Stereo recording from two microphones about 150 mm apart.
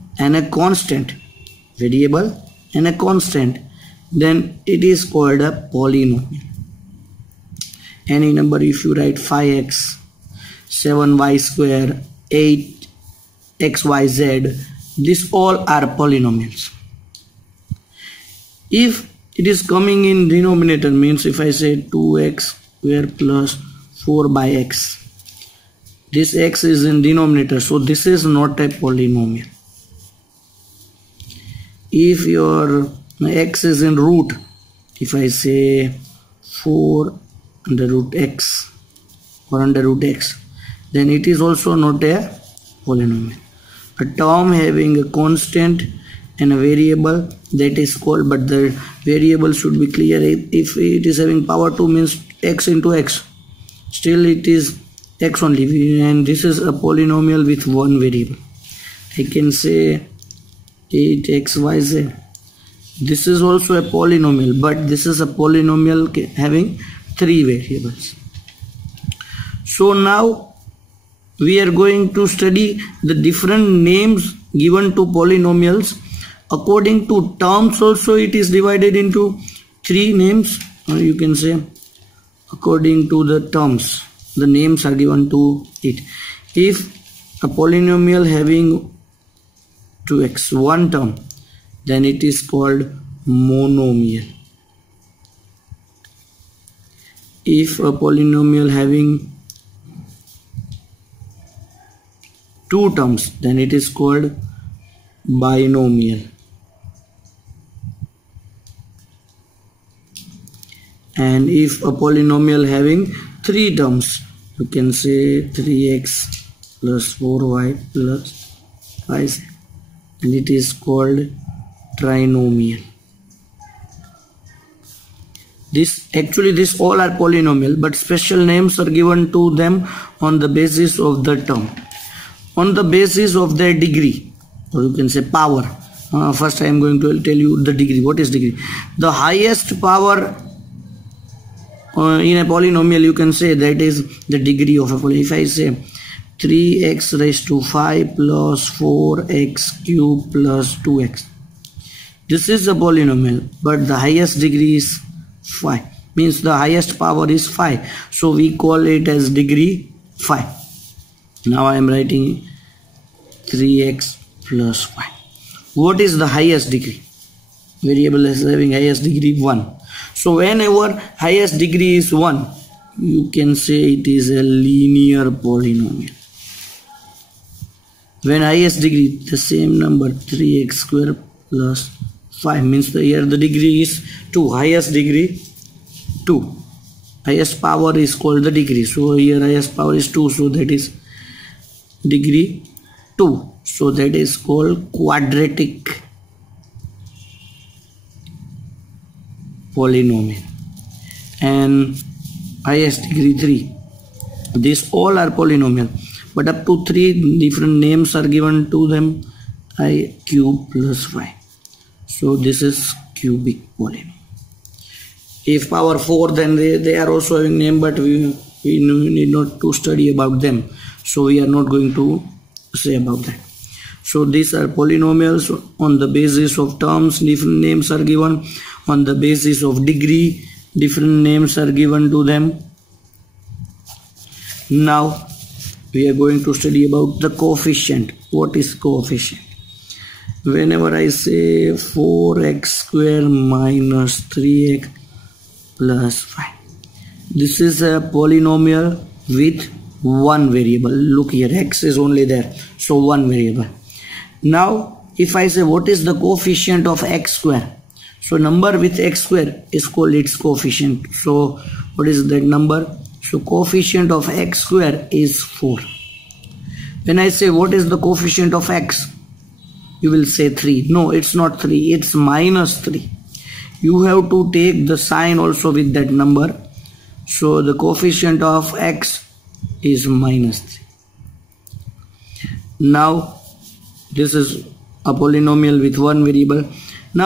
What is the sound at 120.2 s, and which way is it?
Speech, 10° right (ahead or behind).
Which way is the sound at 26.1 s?
5° right (ahead or behind).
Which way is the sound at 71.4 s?
5° right (ahead or behind).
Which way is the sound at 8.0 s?
5° right (ahead or behind).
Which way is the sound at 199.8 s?
5° right (ahead or behind).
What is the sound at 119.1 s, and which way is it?
Speech, 15° right (ahead or behind).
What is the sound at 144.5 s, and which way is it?
Speech, 5° right (ahead or behind).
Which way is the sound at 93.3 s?
20° right (ahead or behind).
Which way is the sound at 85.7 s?
10° right (ahead or behind).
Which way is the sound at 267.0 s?
10° right (ahead or behind).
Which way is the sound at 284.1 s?
10° right (ahead or behind).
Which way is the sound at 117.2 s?
15° right (ahead or behind).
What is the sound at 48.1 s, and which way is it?
Speech, 5° right (ahead or behind).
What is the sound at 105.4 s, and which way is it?
Speech, 20° right (ahead or behind).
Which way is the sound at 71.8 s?
5° right (ahead or behind).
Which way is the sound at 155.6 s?
10° right (ahead or behind).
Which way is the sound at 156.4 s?
5° right (ahead or behind).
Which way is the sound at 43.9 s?
5° right (ahead or behind).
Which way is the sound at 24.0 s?
5° right (ahead or behind).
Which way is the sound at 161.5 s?
10° right (ahead or behind).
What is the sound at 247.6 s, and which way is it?
Speech, 10° right (ahead or behind).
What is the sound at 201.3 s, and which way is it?
A man's voice, 5° right (ahead or behind).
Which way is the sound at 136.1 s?
10° right (ahead or behind).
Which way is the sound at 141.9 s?
5° right (ahead or behind).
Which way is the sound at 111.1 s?
15° right (ahead or behind).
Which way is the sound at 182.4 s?
5° right (ahead or behind).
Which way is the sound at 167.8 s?
10° right (ahead or behind).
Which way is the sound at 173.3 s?
5° right (ahead or behind).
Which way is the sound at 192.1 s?
5° right (ahead or behind).